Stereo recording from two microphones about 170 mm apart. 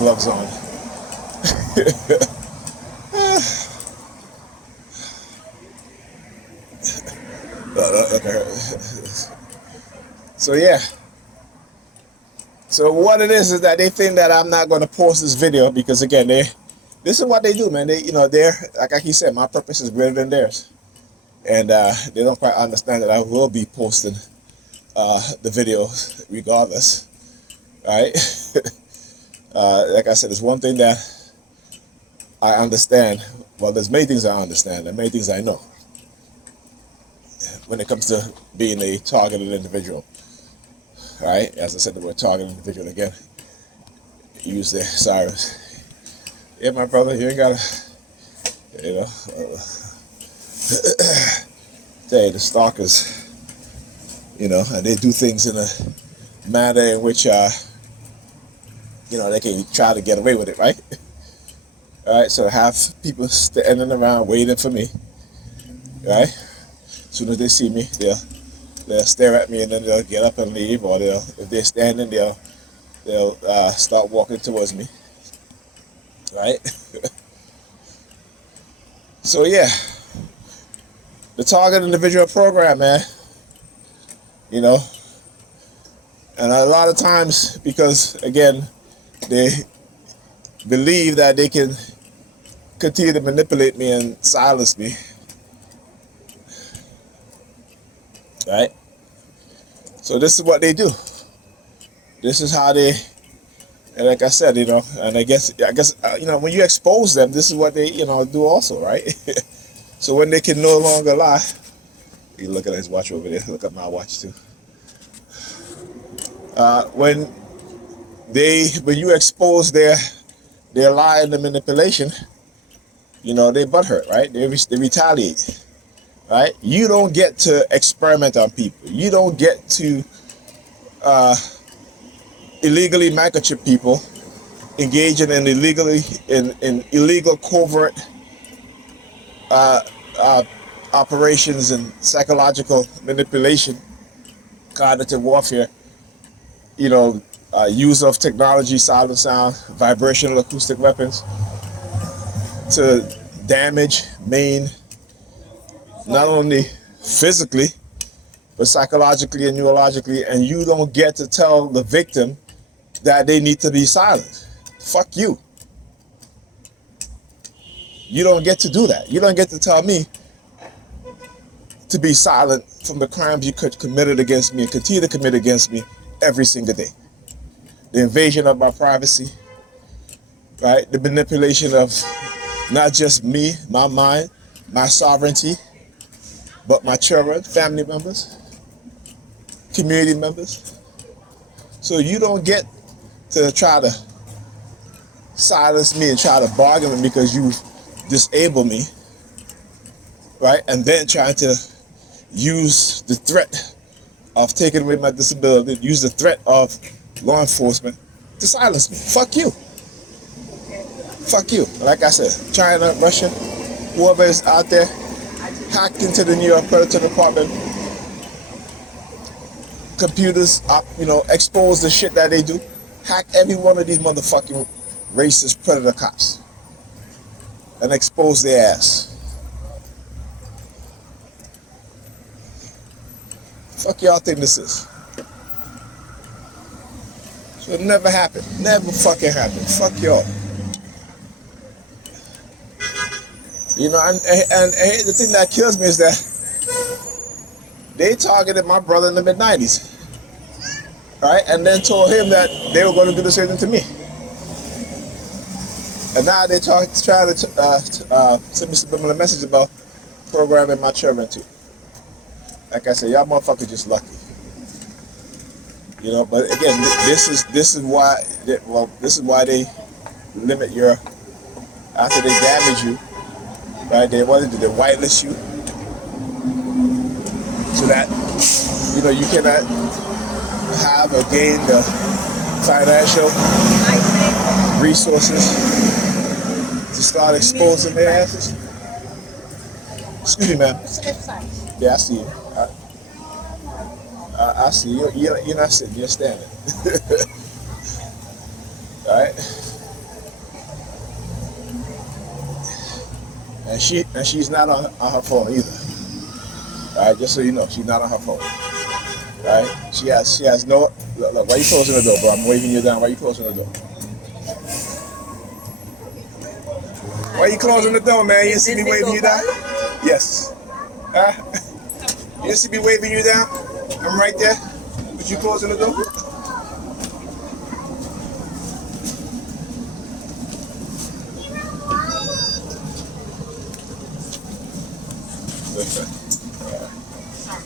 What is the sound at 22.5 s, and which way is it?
A man's voice, 75° right (ahead or behind).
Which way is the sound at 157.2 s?
80° right.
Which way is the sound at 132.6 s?
90° right.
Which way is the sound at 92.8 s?
70° right (ahead or behind).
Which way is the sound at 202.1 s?
80° right.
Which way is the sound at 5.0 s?
35° right (ahead or behind).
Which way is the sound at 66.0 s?
75° right (ahead or behind).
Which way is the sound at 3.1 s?
75° right (ahead or behind).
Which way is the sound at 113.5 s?
60° right (ahead or behind).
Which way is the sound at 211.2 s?
90° right.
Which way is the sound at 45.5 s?
75° right (ahead or behind).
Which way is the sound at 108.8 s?
90° right.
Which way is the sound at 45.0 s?
80° right.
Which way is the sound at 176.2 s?
70° right (ahead or behind).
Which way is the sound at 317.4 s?
70° right (ahead or behind).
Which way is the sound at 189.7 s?
75° right (ahead or behind).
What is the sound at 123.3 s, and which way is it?
Speech, 90° right.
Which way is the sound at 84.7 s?
75° right (ahead or behind).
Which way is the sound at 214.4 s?
70° right (ahead or behind).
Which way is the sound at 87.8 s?
85° right.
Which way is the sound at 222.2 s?
85° right.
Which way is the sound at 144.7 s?
90° right.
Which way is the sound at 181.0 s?
80° right.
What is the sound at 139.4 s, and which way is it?
Speech, 90° right.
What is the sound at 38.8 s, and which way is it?
Speech, 90° right.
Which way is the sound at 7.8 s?
60° right (ahead or behind).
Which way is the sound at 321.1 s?
75° right (ahead or behind).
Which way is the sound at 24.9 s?
90° right.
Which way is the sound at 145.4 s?
90° right.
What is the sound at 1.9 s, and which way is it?
Speech, 80° right.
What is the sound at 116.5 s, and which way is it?
Speech, 90° right.